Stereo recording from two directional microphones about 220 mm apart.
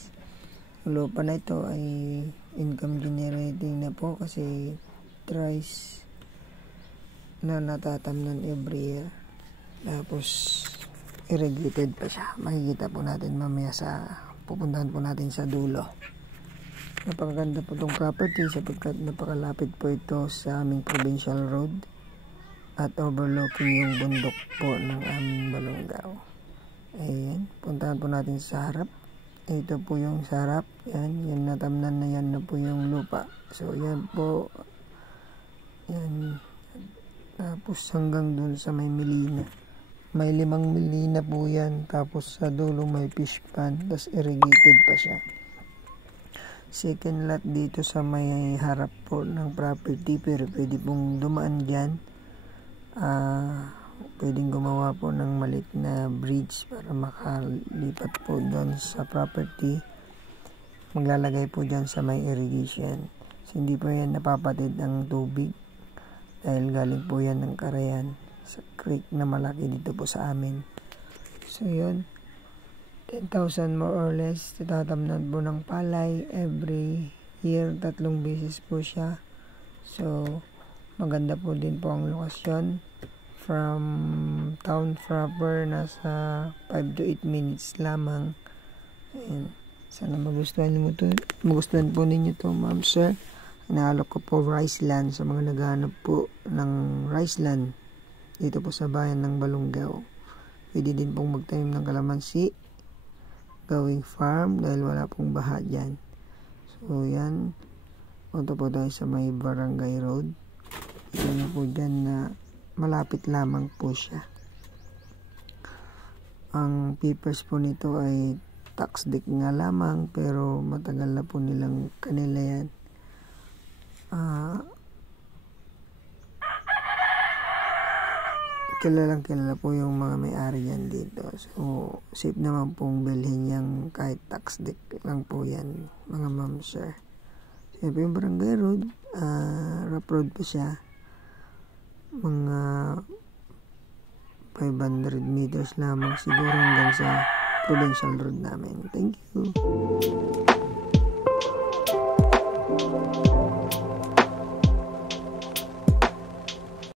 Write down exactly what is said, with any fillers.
lupa na ito ay income generating na po kasi thrice na natatamnan every year. Tapos irrigated pa siya. Makikita po natin mamaya sa pupuntahan po natin sa dulo. Napakaganda po itong property sapagkat napakalapit po ito sa aming provincial road at overlooking yung bundok po ng aming Balonggao. Ayan, puntahan po natin sa harap. Ito po yung sa harap. Yan, yan natamnan na yan na po yung lupa. So yan po. Yan. Tapos hanggang dun sa may Milina. May limang Milina po yan. Tapos sa dulo may fish pond. Tapos irrigated pa siya. Second lot dito sa may harap po ng property. Pero pwede pong dumaan dyan. Ah... Uh, pwedeng gumawa po ng maliit na bridge para makalipat po doon sa property. Maglalagay po dyan sa may irrigation. So, hindi po yan napapatid ang tubig dahil galing po yan ng Carayan sa creek na malaki dito po sa amin. So yun, ten thousand more or less tatatamnan po ng palay every year, tatlong beses po siya. So maganda po din po ang lokasyon. From town proper, nasa five to eight minutes lamang. Ayan. Sana magustuhan mo to. Magustuhan po ninyo to, ma'am, sir. Inaalok ko po rice land sa mga naghahanap po ng rice land dito po sa bayan ng Balonggao. Pwede din pong magtanim ng kalamansi, gawing farm dahil wala pong baha dyan. So yan, punta po tayo sa may barangay road. Ito po dyan na malapit lamang po siya. Ang papers po nito ay tax deed nga lamang, pero matagal na po nilang kanila yan. Uh, kilalang kilala po yung mga may-ari yan dito. So safe naman pong bilhin yan kahit tax deed lang po yan, mga ma'am, sir. So yung barangay road, uh, rough road po siya. Mga five hundred meters lamang siguro hanggang sa provincial road namin. Thank you.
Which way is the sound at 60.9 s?
20° right (ahead or behind).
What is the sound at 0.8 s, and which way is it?
Speech, 15° right (ahead or behind).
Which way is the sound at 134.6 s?
15° right (ahead or behind).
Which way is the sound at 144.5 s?
15° right (ahead or behind).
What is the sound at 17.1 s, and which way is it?
Speech, 10° right (ahead or behind).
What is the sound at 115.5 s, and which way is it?
Whispering, 15° right (ahead or behind).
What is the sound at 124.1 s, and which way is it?
Speech, 15° right (ahead or behind).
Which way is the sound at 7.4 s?
15° right (ahead or behind).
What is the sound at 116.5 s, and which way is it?
Speech, 15° right (ahead or behind).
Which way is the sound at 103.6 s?
20° right (ahead or behind).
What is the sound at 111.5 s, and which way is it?
Speech, 15° right (ahead or behind).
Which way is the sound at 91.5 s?
10° right (ahead or behind).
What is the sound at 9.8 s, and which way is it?
Speech, 30° right (ahead or behind).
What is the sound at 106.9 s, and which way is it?
Speech, 20° right (ahead or behind).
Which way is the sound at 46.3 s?
20° right (ahead or behind).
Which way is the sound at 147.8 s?
20° right (ahead or behind).